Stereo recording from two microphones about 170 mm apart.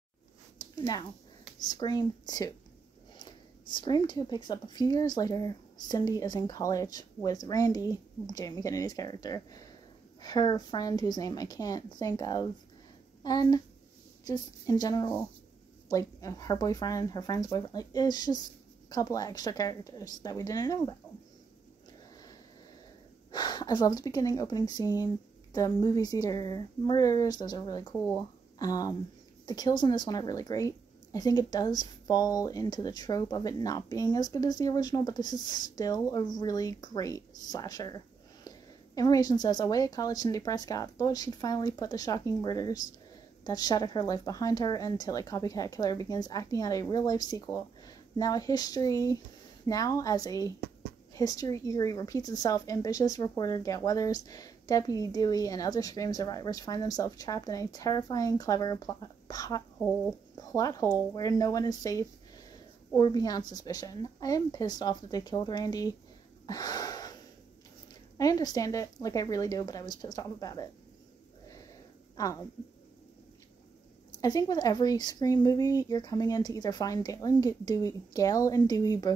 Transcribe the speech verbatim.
Now, Scream two. Scream two picks up a few years later. Cindy is in college with Randy, Jamie Kennedy's character, her friend whose name I can't think of, and just in general, like, her boyfriend, her friend's boyfriend, like, it's just a couple of extra characters that we didn't know about. I love the beginning opening scene, the movie theater murders, those are really cool. Um, the kills in this one are really great. I think it does fall into the trope of it not being as good as the original, but this is still a really great slasher. Information says, away at college, Cindy Prescott thought she'd finally put the shocking murders that shattered her life behind her until a copycat killer begins acting out a real-life sequel. Now a history, now as a history eerie repeats itself, ambitious reporter Gail Weathers, Deputy Dewey, and other Scream survivors find themselves trapped in a terrifying, clever plot, plot hole, plot hole where no one is safe or beyond suspicion. I am pissed off that they killed Randy. I understand it, like I really do, but I was pissed off about it. Um, I think with every Scream movie, you're coming in to either find Dale and Dewey, Gail and Dewey broken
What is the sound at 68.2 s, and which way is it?
A woman's voice, 20° left (ahead or behind).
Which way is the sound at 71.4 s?
20° left (ahead or behind).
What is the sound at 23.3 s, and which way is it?
A woman's voice, 25° left (ahead or behind).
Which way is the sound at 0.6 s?
20° left (ahead or behind).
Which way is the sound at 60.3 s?
20° left (ahead or behind).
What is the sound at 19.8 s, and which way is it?
A woman's voice, 20° left (ahead or behind).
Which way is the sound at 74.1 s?
25° left (ahead or behind).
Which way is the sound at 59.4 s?
20° left (ahead or behind).